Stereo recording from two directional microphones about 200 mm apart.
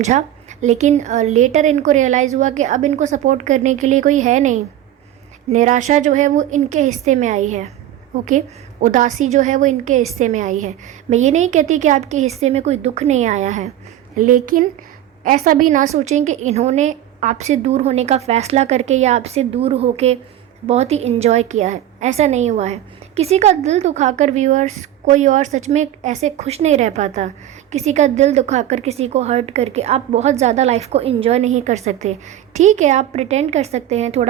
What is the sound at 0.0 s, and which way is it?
A woman's voice, 35° right (ahead or behind).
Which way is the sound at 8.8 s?
40° right (ahead or behind).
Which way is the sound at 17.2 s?
35° right (ahead or behind).